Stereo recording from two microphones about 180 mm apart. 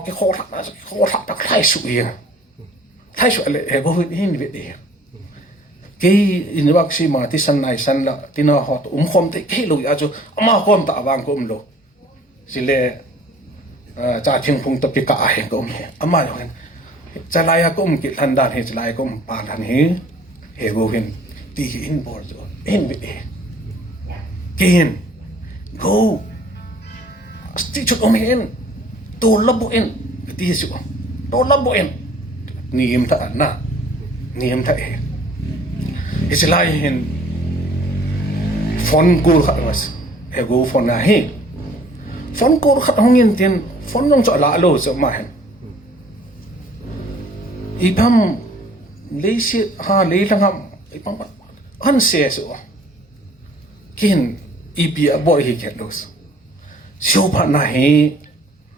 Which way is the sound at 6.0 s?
50° left (ahead or behind).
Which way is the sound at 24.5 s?
55° left (ahead or behind).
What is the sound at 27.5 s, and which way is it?
Speech, 50° left (ahead or behind).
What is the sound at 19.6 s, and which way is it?
Speech, 50° left (ahead or behind).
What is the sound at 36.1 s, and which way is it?
Speech, 55° left (ahead or behind).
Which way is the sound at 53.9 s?
50° left (ahead or behind).